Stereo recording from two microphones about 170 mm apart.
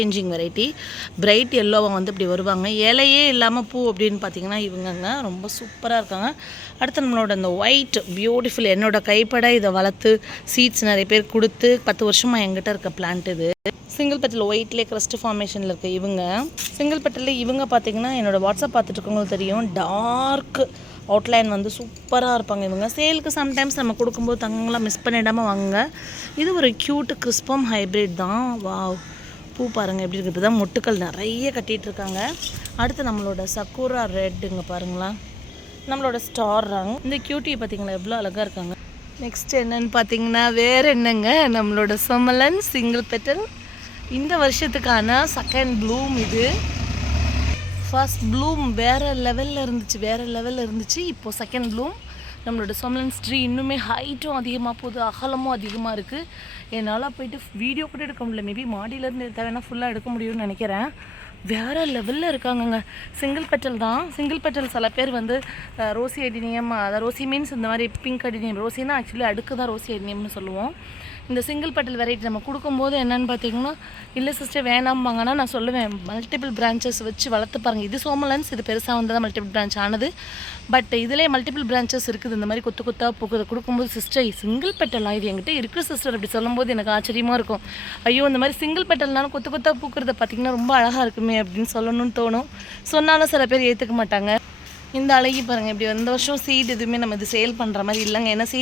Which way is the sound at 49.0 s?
35° left (ahead or behind).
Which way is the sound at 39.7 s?
10° left (ahead or behind).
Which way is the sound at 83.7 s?
10° right (ahead or behind).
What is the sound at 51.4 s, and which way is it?
Speech, 10° left (ahead or behind).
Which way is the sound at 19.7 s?
Centre (ahead or behind).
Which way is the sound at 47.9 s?
5° left (ahead or behind).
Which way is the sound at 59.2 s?
5° left (ahead or behind).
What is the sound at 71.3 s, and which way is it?
Speech, 5° left (ahead or behind).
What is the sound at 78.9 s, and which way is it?
Speech, centre (ahead or behind).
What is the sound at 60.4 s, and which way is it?
Speech, 10° right (ahead or behind).